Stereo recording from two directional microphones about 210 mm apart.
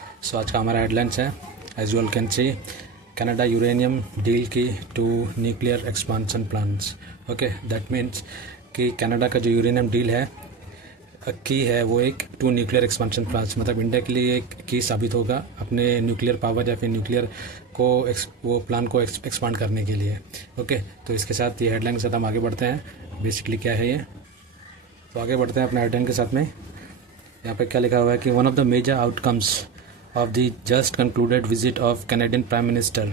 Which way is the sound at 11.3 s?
45° right (ahead or behind).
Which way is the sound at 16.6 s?
45° right (ahead or behind).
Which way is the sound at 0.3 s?
40° right (ahead or behind).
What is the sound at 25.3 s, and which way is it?
Speech, 45° right (ahead or behind).